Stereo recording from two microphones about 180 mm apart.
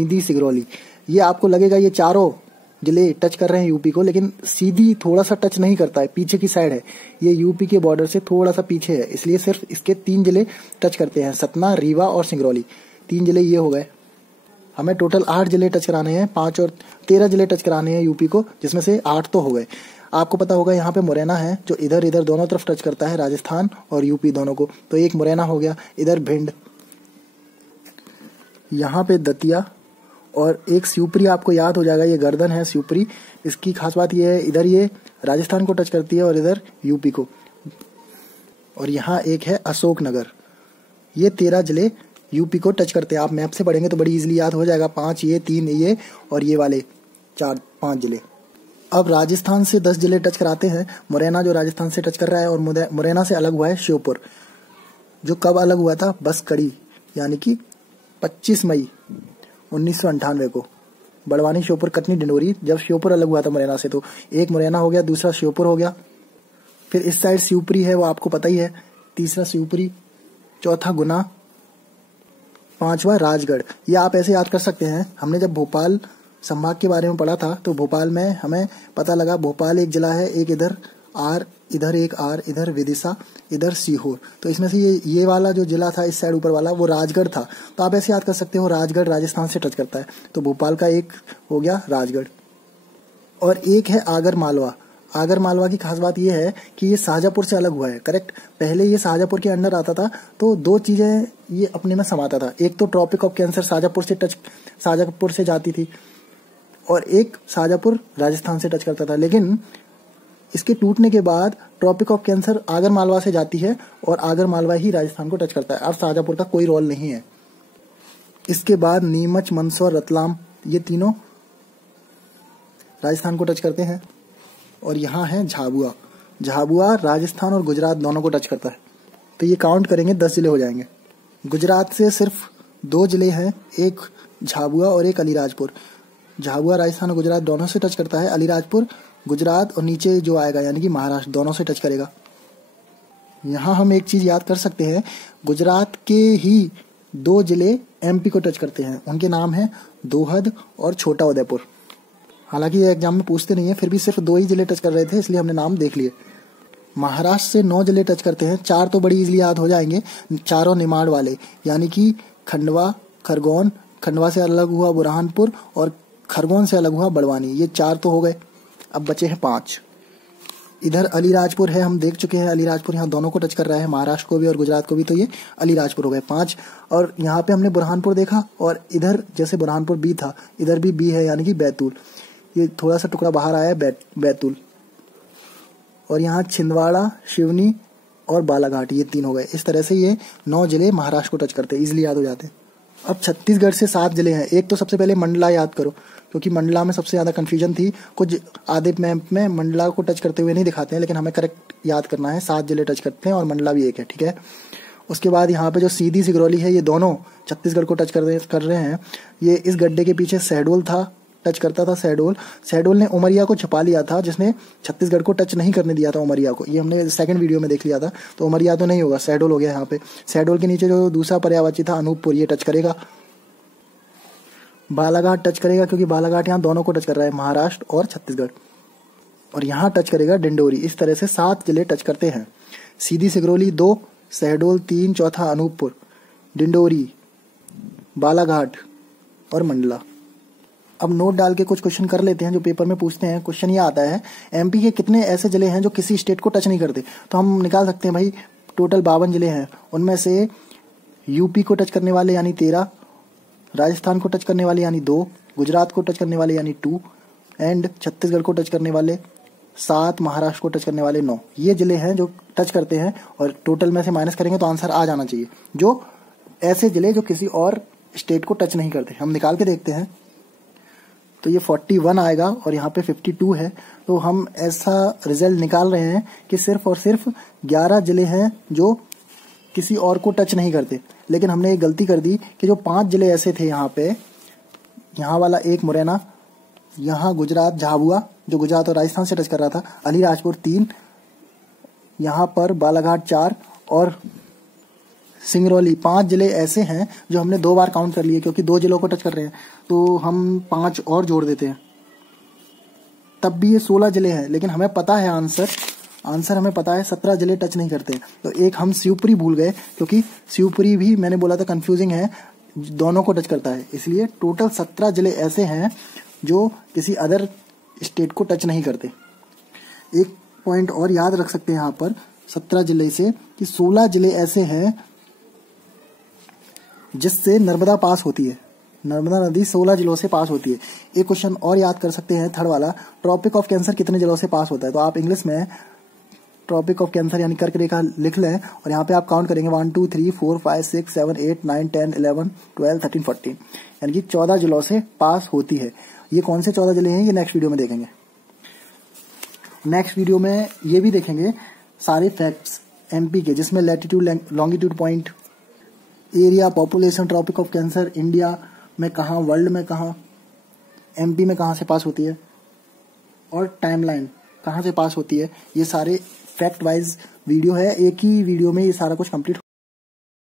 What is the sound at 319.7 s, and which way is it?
Speech, 15° left (ahead or behind).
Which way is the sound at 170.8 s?
25° left (ahead or behind).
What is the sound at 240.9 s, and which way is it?
Speech, 10° left (ahead or behind).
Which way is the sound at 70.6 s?
5° left (ahead or behind).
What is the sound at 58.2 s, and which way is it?
Speech, centre (ahead or behind).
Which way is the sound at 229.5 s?
5° left (ahead or behind).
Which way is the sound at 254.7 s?
5° left (ahead or behind).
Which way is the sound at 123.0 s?
15° left (ahead or behind).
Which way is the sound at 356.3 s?
15° left (ahead or behind).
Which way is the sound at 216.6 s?
30° left (ahead or behind).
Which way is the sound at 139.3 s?
20° left (ahead or behind).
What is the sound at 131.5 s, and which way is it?
Speech, 15° left (ahead or behind).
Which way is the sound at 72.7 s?
15° left (ahead or behind).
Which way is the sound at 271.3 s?
10° left (ahead or behind).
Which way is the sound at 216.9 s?
15° left (ahead or behind).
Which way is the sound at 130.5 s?
10° right (ahead or behind).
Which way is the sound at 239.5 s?
10° right (ahead or behind).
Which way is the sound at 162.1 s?
25° left (ahead or behind).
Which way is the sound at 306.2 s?
15° left (ahead or behind).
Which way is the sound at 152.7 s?
20° left (ahead or behind).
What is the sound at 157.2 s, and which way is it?
Speech, 30° left (ahead or behind).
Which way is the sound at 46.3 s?
Centre (ahead or behind).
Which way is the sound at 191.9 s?
10° right (ahead or behind).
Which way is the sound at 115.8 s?
10° left (ahead or behind).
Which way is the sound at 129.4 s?
15° left (ahead or behind).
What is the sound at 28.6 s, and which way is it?
Speech, 10° left (ahead or behind).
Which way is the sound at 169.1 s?
5° right (ahead or behind).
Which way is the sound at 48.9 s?
30° left (ahead or behind).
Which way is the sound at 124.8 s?
30° left (ahead or behind).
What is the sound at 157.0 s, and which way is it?
Speech, 20° left (ahead or behind).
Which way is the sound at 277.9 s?
15° left (ahead or behind).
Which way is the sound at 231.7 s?
5° left (ahead or behind).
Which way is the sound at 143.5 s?
30° left (ahead or behind).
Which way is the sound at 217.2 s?
Centre (ahead or behind).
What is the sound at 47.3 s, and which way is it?
Speech, 15° right (ahead or behind).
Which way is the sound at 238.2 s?
10° left (ahead or behind).